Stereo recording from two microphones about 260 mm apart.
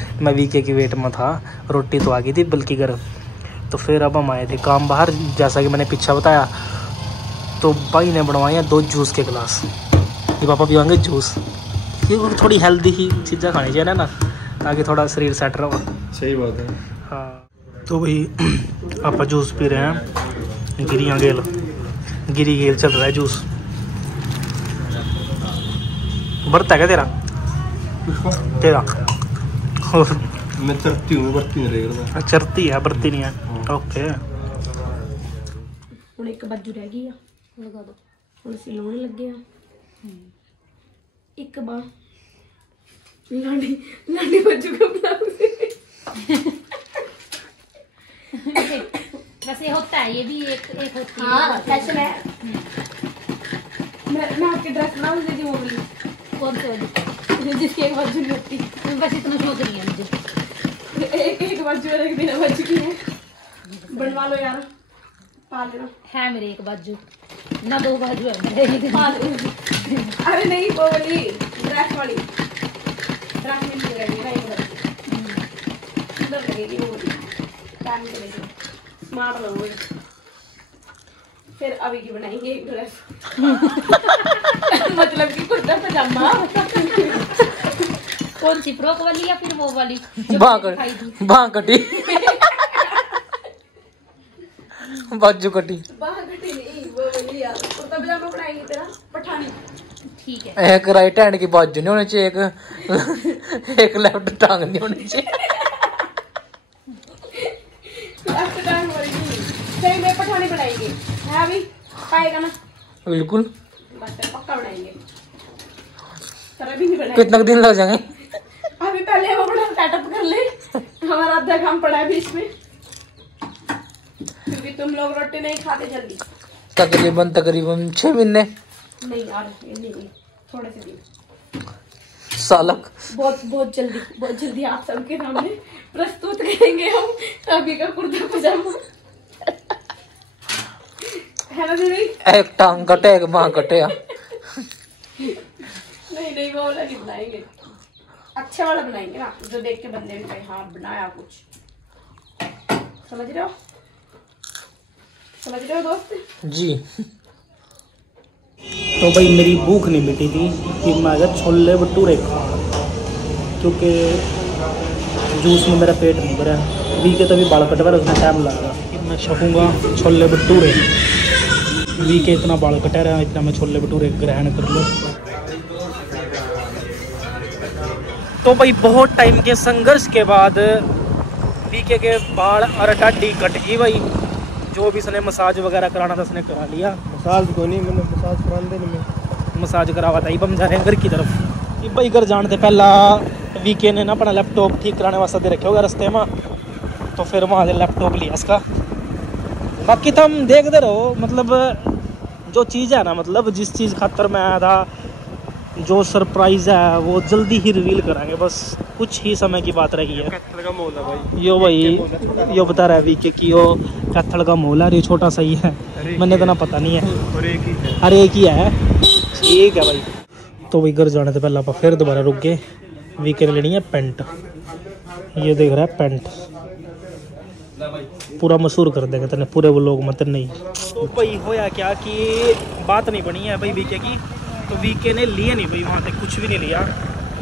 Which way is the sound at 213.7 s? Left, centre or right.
Centre.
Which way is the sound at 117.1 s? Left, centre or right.
Right.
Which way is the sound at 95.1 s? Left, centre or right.
Centre.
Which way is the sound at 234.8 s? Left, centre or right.
Centre.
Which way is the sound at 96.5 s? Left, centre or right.
Centre.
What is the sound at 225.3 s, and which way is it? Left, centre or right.
Speech, centre.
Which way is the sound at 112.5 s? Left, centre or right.
Centre.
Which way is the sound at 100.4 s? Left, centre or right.
Centre.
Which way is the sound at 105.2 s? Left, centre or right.
Right.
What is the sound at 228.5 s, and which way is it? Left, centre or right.
Speech, centre.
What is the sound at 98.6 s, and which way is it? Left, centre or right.
A woman's voice, right.